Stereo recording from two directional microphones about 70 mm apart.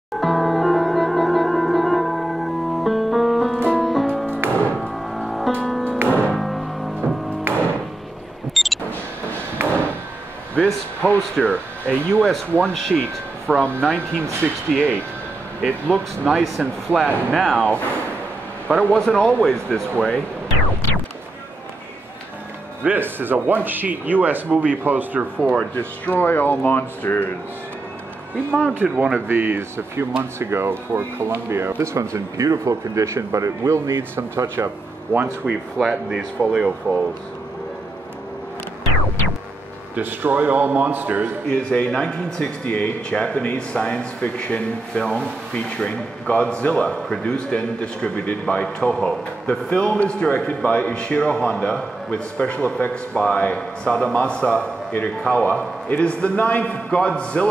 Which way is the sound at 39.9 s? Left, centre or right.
Right.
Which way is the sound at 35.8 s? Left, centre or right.
Centre.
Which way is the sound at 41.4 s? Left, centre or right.
Centre.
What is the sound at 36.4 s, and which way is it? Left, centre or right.
Speech, right.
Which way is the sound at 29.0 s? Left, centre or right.
Right.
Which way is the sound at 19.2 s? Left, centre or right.
Centre.